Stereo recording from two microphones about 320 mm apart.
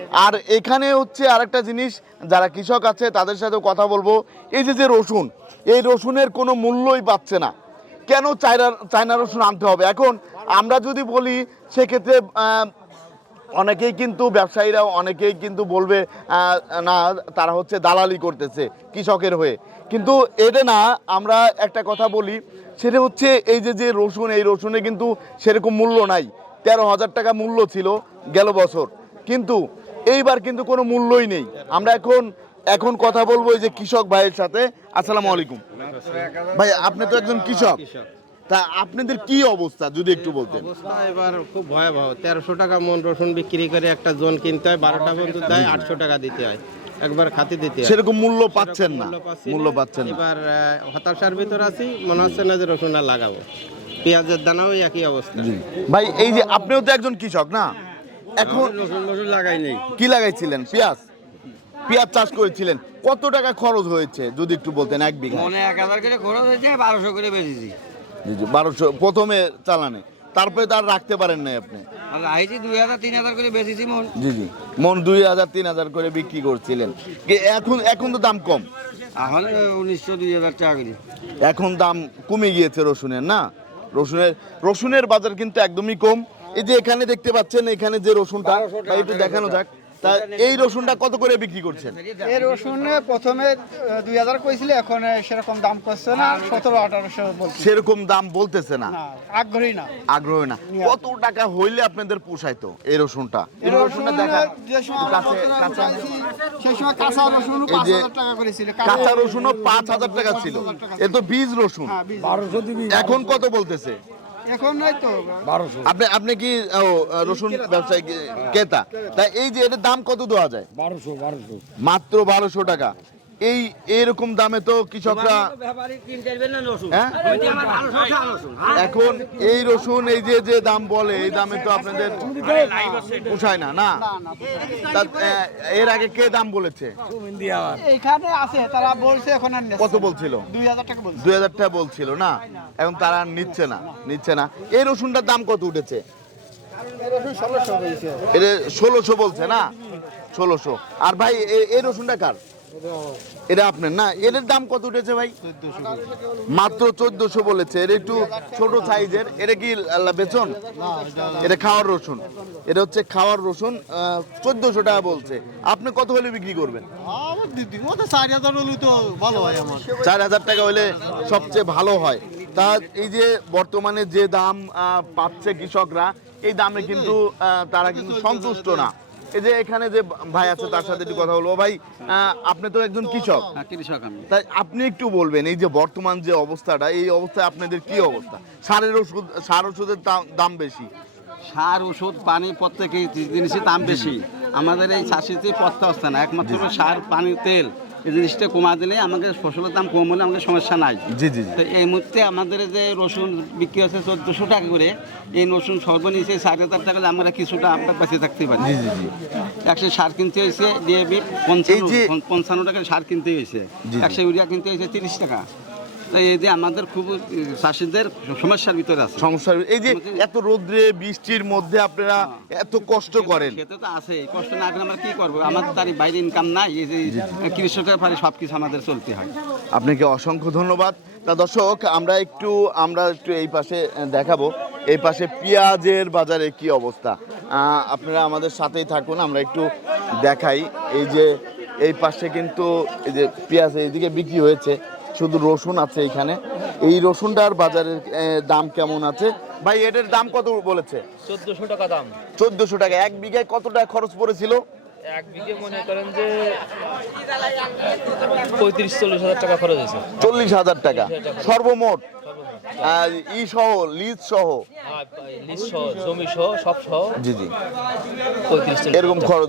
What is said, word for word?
আর এখানে হচ্ছে আরেকটা জিনিস, যারা কৃষক আছে তাদের সাথে কথা বলবো। এই যে যে রসুন, এই রসুনের কোনো মূল্যই পাচ্ছে না, কেন চায়না চায়না রসুন আনতে হবে? এখন আমরা যদি বলি সেক্ষেত্রে অনেকেই কিন্তু ব্যবসায়ীরা অনেকেই কিন্তু বলবে না তারা হচ্ছে দালালি করতেছে কৃষকের হয়ে, কিন্তু এটা না। আমরা একটা কথা বলি, সেটা হচ্ছে এই যে যে রসুন, এই রসুনে কিন্তু সেরকম মূল্য নাই। তেরো হাজার টাকা মূল্য ছিল গেল বছর, কিন্তু এইবার কিন্তু কোনো মূল্যই নেই। আমরা এখন এখন কথা বলবো এই যে কৃষক ভাইয়ের সাথে। আসসালামু আলাইকুম ভাই, আপনি তো একজন কৃষক, তা আপনাদের কি অবস্থা যদি একটু বলতেন? অবস্থা এবার খুব ভয়াবহ। তেরোশো টাকা মন রসুন বিক্রি করে একটা জন কিনতে হয়, বারোটা বন্ধু দেয়, আটশো টাকা দিতে হয়, একবার খাতি দিতে হয়, সেরকম মূল্য পাচ্ছেন না, মূল্য পাচ্ছেন। এবার হতাশার ভিতর আছি, মনে হচ্ছে না যে রসুন আর লাগাবো। পেঁয়াজের দানাও একই অবস্থা। ভাই এই যে আপনিও তো একজন কৃষক না, এখন রসুন রসুন লাগাই নেই, কি লাগাইছিলেন? পেঁয়াজ, পেঁয়াজ চাষ করেছিলেন। কত টাকা খরচ হয়েছে যদি একটু বলতেন? এক বিঘা মানে এক হাজার করে খরচ হয়েছে, বারোশো করে বেচেছি। বারোশো প্রথমে চালানে, তারপরে তার রাখতে পারেন নাই আপনি? দুই হাজার তিন হাজার করে বেচেছি মন। জি জি, মন দুই হাজার তিন হাজার করে বিক্রি করছিলেন। এখন এখন তো দাম কম, এখন উনিশশো দুই হাজার টাকা করে এখন দাম কমে গিয়েছে রসুনের না। রসুনের রসুনের বাজার কিন্তু একদমই কম। এই যে এখানে দেখতে পাচ্ছেন, এখানে যে রসুনটা একটু দেখানো যাক। তা এই রসুনটা কত করে বিক্রি করছেন? এই রসুন প্রথমে দুই হাজার কইছিল, এখন সেরকম দাম করছে না, সতেরো আঠারোশো বলছে। সেরকম দাম বলতেছে না, আগ্রহী না, আগ্রহী না। কত টাকা হইলে আপনাদের পোষাইতো এই রসুনটা? এই রসুনটা দেখা সেই সময় কাঁচা রসুন পাঁচ হাজার টাকা করে ছিল, কাঁচা রসুনও পাঁচ হাজার টাকা ছিল। এ তো বীজ রসুন, এখন কত বলতেছে? এখন নাই তো বারোশো। আপনি আপনি কি রসুন ব্যবসায়ী ক্রেতা? তাই এই যে এটার দাম কত দেওয়া যায়? বারোশো বারোশো মাত্র বারোশো টাকা। এই এরকম দামে তো কৃষকরা এখন এই রসুন এই যে যে দাম বলে, এই দামে তো আপনাদের পোষায় না না। এর আগে কে দাম বলেছে? এখানে আছে তারা বলছে, এখন আর কত বলছিল? দুই হাজার টাকা বলছিল, দুই হাজার টাকা বলছিল না, এখন তারা নিচ্ছে না, নিচ্ছে না। এই রসুনটার দাম কত উঠেছে? এটা ষোলোশো বলছে না, ষোলোশো। আর ভাই এই রসুনটা কার? এটা আপনার না? এর দাম কত উঠেছে ভাই? মাত্র চোদ্দশো বলেছে। এটা একটু ছোট সাইজের। এটা কি বেচন? এটা খাওয়ার রসুন, এটা হচ্ছে খাওয়ার রসুন। চোদ্দশো টাকা বলছে। আপনি কত হলে বিক্রি করবেন? চার হাজার টাকা হলে সবচেয়ে ভালো হয়। তা এই যে বর্তমানে যে দাম পাচ্ছে কৃষকরা, এই দামে কিন্তু তারা কিন্তু সন্তুষ্ট না। এই যে এখানে যে ভাই আছে তার সাথে একটু কথা বলবো। ভাই আপনি তো একজন কৃষক, তাই আপনি একটু বলবেন এই যে বর্তমান যে অবস্থাটা, এই অবস্থায় আপনাদের কি অবস্থা? সারের ওষুধ, সার ওষুধের দাম বেশি, সার ওষুধ পানি প্রত্যেক জিনিসের দাম বেশি। আমাদের এই চাষিতে পড়তে হচ্ছে না, একমাত্র সার পানি তেল এই জিনিসটা কমা দিলে আমাদের ফসলের দাম কম হলে আমাদের সমস্যা নাই। জি জি। তো এই মুহূর্তে আমাদের যে রসুন বিক্রি হচ্ছে চোদ্দশো টাকা করে, এই রসুন সর্বনিচে চার হাজার টাকা আমরা কিছুটা আমরা বেঁচে থাকতে পারি। জি জি জি। একশো সার কিনতে হয়েছে ডিএপি পঞ্চান্ন পঞ্চান্ন টাকা সার কিনতে হয়েছে, একশো ইউরিয়া কিনতে হয়েছে তিরিশ টাকা। তাই এই যে আমাদের খুব চাষিদের সমস্যার ভিতরে আছে, সমস্যার। এই যে এত রোদ্রে বৃষ্টির মধ্যে আপনারা এত কষ্ট করেন, সেটা তো আছে। কষ্ট না করে আমরা কি করবো? আমাদের তার বাইরে ইনকাম নাই, এই যে কৃষকের পারে সব কিছু আমাদের চলতে হয়। আপনাকে অসংখ্য ধন্যবাদ। তা দর্শক, আমরা একটু আমরা একটু এই পাশে দেখাবো, এই পাশে পেঁয়াজের বাজারে কি অবস্থা। আপনারা আমাদের সাথেই থাকুন, আমরা একটু দেখাই। এই যে এই পাশে কিন্তু এই যে পেঁয়াজ এইদিকে বিক্রি হয়েছে, শুধু রসুন আছে এখানে। এই রসুনটার বাজারের দাম কেমন আছে ভাই? এটার দাম কত বলেছে? চোদ্দশো টাকা দাম। চোদ্দশো টাকা। এক বিঘায় কত টাকা খরচ পড়েছিল? এক বিঘে মনে করেন যে পঁয়ত্রিশ চল্লিশ হাজার টাকা খরচ হয়েছে। চল্লিশ হাজার টাকা সর্বমোট, ই সহ লিজ সহ, লিজ সহ জমি সহ সব সহ। জি জি, পঁয়ত্রিশ এরকম খরচ।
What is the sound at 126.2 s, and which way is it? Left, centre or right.
Speech, left.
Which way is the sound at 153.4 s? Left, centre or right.
Right.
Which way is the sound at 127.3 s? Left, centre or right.
Left.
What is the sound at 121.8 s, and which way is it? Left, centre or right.
Speech, centre.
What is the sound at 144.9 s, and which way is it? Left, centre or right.
A man's voice, right.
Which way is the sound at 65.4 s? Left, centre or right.
Left.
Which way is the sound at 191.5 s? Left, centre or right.
Left.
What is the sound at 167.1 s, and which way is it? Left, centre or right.
Speech, left.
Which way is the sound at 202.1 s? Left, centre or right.
Left.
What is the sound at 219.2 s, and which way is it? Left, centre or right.
Speech, right.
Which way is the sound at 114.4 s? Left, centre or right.
Left.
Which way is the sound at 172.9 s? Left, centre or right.
Right.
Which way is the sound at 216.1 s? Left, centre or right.
Left.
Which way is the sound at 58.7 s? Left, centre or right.
Left.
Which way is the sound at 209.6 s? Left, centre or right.
Left.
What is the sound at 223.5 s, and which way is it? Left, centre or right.
Speech, left.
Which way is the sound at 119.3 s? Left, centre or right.
Right.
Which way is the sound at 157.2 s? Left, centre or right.
Right.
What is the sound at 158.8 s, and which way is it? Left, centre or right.
A man's voice, right.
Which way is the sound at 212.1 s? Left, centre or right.
Left.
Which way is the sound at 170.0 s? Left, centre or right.
Right.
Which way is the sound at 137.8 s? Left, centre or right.
Left.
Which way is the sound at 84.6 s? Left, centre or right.
Centre.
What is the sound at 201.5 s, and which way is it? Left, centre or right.
A man's voice, left.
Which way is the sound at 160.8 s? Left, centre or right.
Left.